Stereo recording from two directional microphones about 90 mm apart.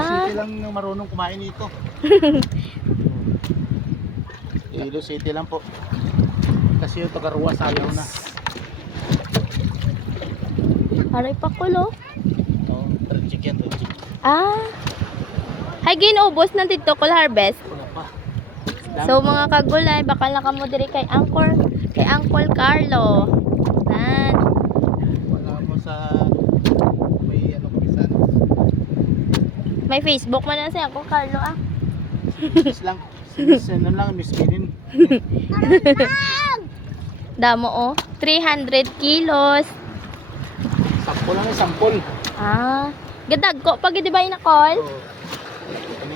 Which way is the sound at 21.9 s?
25° right (ahead or behind).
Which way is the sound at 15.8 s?
5° right (ahead or behind).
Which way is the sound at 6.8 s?
25° right (ahead or behind).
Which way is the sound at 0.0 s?
5° right (ahead or behind).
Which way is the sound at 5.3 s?
35° right (ahead or behind).